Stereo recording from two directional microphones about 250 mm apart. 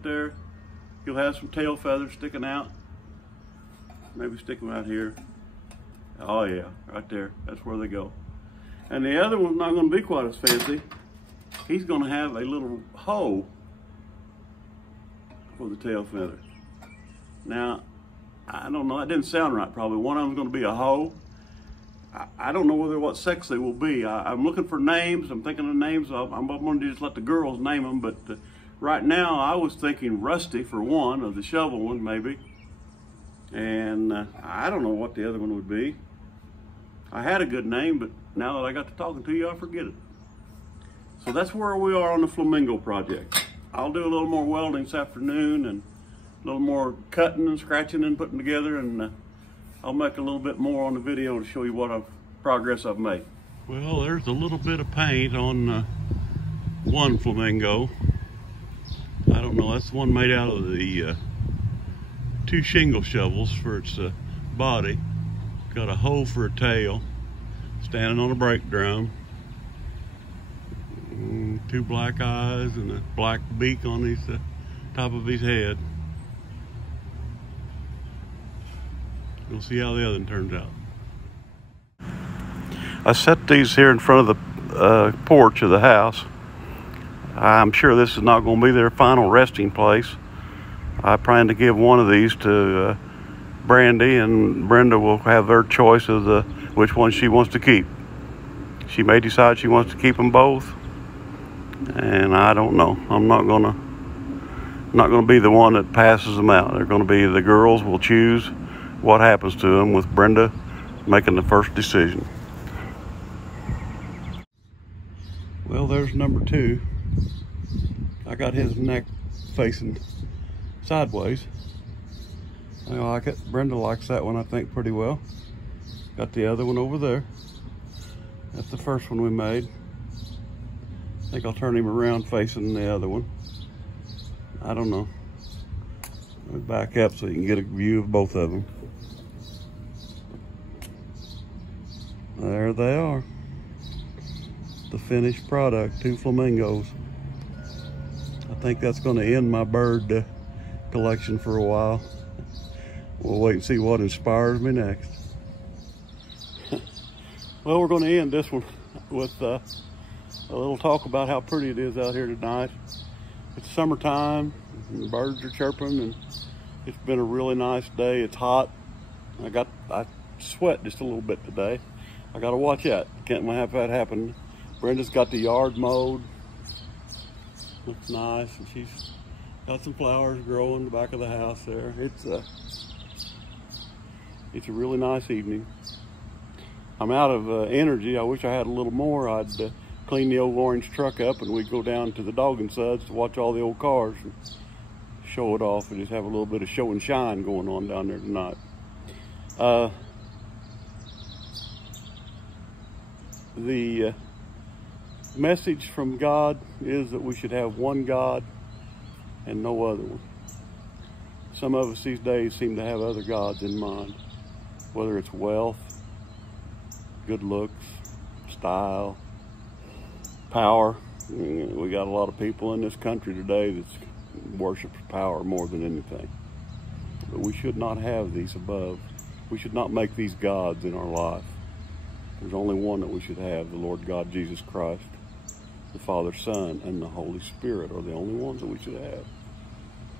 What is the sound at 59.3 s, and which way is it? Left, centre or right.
Speech, centre.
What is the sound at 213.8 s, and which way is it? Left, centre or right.
Speech, centre.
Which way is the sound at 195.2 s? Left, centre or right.
Centre.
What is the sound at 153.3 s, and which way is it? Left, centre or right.
Speech, centre.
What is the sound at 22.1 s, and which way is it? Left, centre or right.
Speech, centre.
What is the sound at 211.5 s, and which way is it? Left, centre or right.
Speech, centre.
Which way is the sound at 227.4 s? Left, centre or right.
Centre.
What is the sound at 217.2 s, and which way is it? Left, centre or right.
Speech, centre.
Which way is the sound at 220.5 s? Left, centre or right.
Centre.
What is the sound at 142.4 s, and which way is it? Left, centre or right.
Speech, centre.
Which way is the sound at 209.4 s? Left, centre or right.
Centre.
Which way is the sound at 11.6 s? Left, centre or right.
Centre.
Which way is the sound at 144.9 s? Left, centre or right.
Centre.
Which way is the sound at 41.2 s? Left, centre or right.
Centre.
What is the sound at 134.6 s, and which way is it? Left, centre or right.
Speech, centre.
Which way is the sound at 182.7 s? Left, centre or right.
Centre.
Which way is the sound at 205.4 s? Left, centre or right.
Centre.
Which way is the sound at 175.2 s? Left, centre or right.
Centre.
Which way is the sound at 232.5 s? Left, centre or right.
Centre.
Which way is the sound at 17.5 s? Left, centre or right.
Centre.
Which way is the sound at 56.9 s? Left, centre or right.
Centre.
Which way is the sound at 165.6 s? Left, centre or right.
Centre.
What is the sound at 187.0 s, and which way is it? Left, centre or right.
Speech, centre.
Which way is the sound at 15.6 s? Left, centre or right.
Centre.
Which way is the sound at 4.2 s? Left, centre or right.
Centre.